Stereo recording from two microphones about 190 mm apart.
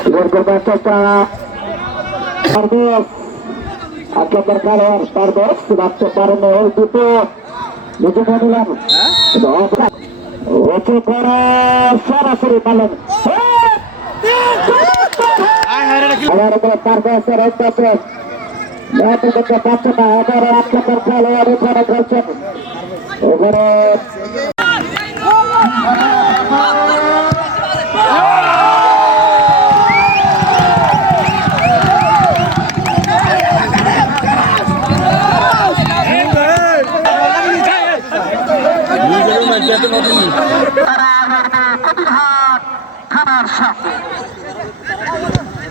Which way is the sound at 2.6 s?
40° right (ahead or behind).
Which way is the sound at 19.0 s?
55° right (ahead or behind).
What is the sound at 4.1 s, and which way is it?
Speech, 40° right (ahead or behind).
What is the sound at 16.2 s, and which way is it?
Speech, 45° right (ahead or behind).